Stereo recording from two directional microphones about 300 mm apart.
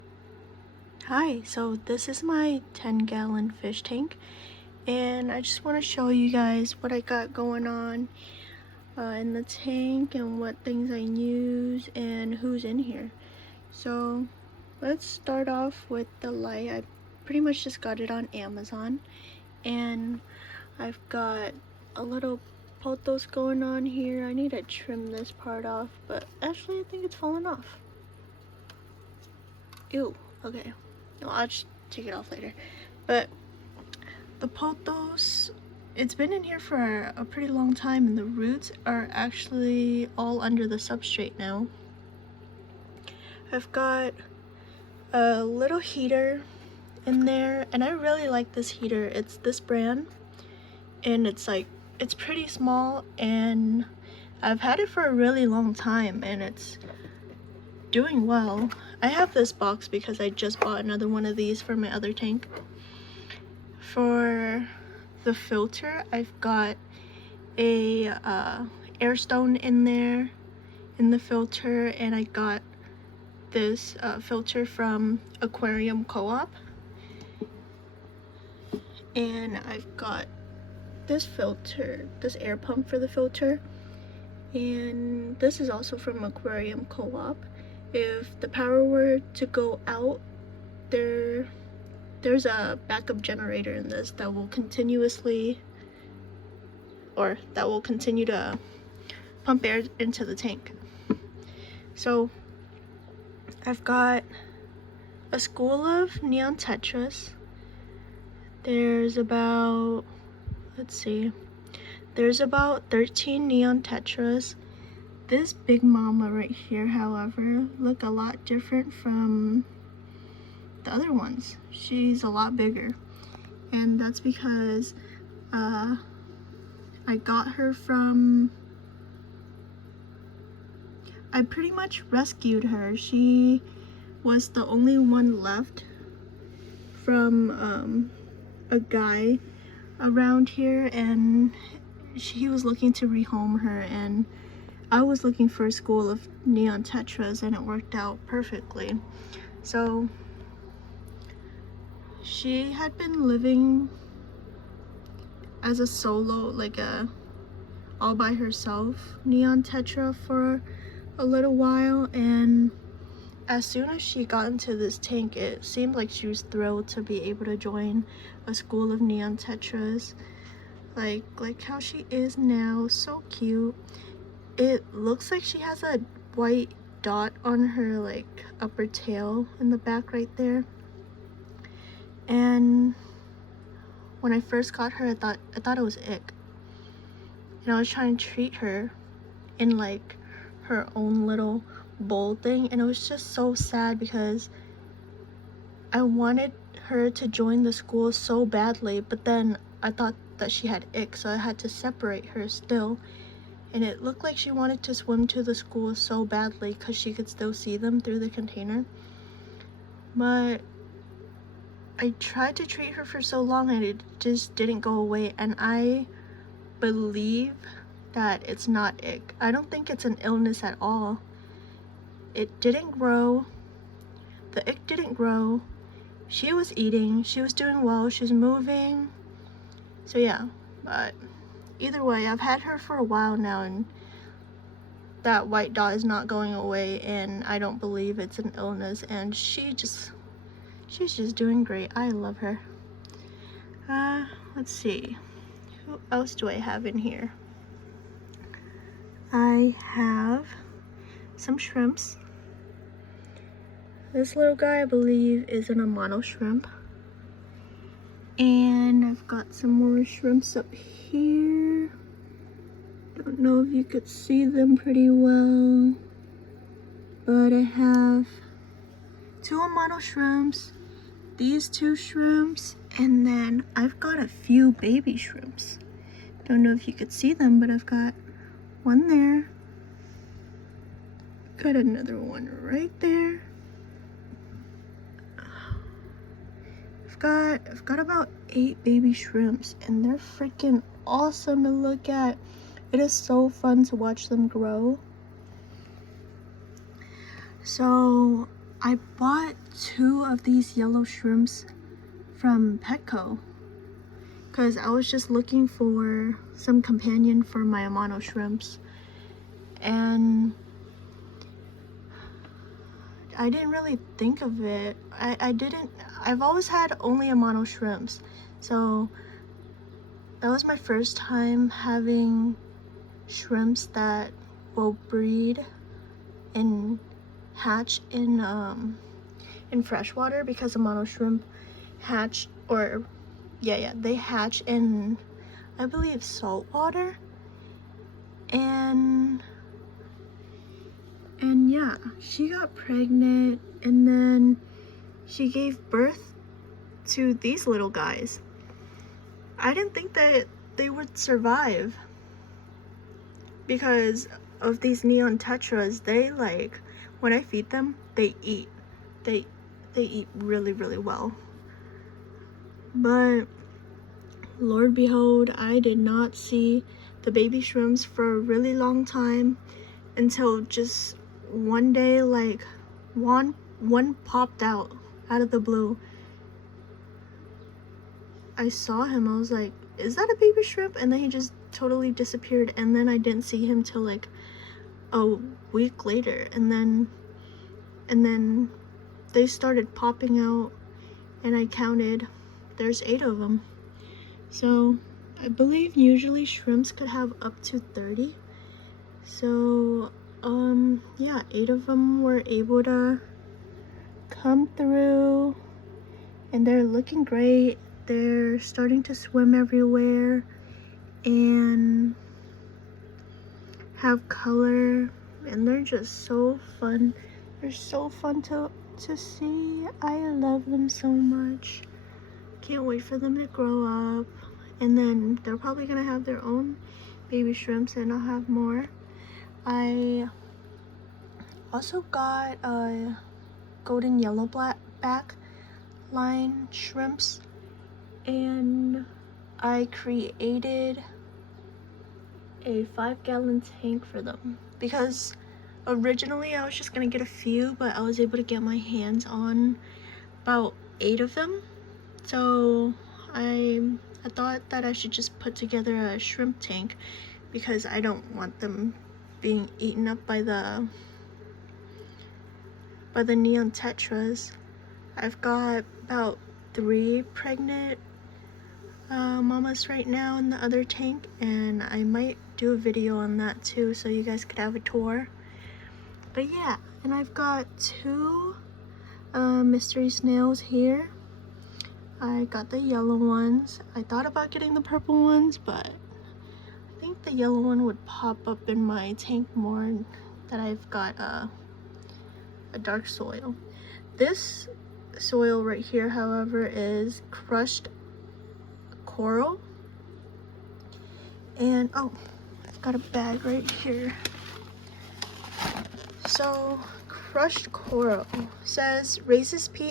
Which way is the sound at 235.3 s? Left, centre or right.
Centre.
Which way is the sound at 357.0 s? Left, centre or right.
Centre.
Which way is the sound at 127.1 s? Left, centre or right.
Centre.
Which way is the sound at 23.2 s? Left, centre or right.
Centre.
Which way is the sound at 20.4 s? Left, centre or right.
Centre.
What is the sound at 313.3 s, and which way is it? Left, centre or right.
A woman's voice, centre.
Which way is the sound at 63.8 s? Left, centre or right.
Centre.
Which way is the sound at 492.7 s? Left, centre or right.
Centre.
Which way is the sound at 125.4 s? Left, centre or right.
Centre.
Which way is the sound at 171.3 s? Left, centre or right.
Centre.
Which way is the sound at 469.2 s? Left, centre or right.
Centre.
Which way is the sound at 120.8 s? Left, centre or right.
Centre.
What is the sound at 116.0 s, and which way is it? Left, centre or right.
Speech, centre.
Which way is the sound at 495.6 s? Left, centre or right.
Centre.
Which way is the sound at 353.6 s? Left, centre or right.
Centre.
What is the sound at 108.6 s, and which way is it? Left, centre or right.
Speech, centre.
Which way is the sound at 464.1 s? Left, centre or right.
Centre.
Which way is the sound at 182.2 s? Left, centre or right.
Centre.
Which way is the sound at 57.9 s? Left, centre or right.
Centre.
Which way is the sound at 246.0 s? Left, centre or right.
Centre.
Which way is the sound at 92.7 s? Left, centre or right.
Centre.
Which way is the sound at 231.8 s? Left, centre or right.
Centre.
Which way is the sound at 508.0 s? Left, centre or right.
Centre.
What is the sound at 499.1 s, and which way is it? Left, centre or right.
A child's voice, centre.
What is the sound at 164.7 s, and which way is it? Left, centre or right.
Speech, centre.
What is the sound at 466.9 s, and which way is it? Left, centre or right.
Speech, centre.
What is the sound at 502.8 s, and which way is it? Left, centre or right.
Speech, centre.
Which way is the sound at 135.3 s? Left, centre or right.
Centre.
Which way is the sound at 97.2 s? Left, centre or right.
Centre.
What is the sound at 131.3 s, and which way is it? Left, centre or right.
Speech, centre.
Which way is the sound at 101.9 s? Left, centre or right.
Centre.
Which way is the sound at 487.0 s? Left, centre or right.
Centre.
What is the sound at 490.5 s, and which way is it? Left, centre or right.
Speech, centre.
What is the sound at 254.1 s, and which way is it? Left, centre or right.
Speech, centre.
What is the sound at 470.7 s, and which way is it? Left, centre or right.
Speech, centre.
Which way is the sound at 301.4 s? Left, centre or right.
Centre.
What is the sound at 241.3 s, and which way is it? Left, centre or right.
Speech, centre.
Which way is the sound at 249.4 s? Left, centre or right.
Centre.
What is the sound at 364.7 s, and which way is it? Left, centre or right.
Speech, centre.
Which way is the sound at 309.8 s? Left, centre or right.
Centre.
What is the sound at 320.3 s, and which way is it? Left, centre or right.
A woman's voice, centre.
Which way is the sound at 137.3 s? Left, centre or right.
Centre.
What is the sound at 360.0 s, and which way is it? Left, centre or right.
Speech, centre.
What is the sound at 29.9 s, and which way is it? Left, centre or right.
Speech, centre.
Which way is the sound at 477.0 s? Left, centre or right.
Centre.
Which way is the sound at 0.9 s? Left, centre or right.
Centre.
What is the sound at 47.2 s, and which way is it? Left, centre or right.
Speech, centre.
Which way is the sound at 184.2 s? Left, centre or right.
Centre.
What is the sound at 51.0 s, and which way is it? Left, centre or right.
Speech, centre.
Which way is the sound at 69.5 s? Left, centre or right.
Centre.